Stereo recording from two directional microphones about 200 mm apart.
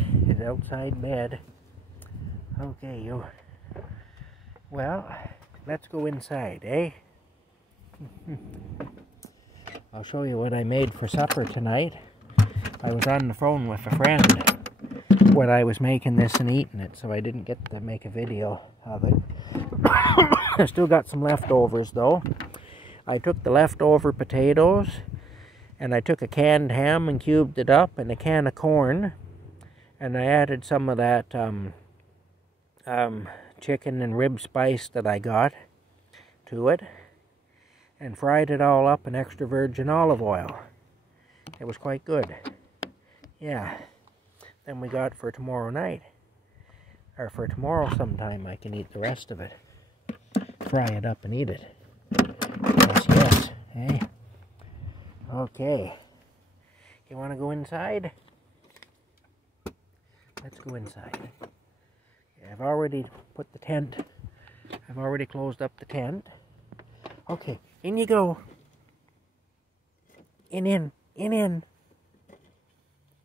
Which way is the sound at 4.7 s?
10° left (ahead or behind).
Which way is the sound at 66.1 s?
15° left (ahead or behind).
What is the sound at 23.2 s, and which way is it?
Speech, centre (ahead or behind).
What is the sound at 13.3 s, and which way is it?
Speech, 15° right (ahead or behind).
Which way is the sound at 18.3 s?
20° left (ahead or behind).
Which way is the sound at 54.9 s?
20° left (ahead or behind).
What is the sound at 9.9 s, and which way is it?
Speech, 20° left (ahead or behind).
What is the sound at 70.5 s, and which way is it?
Speech, 5° left (ahead or behind).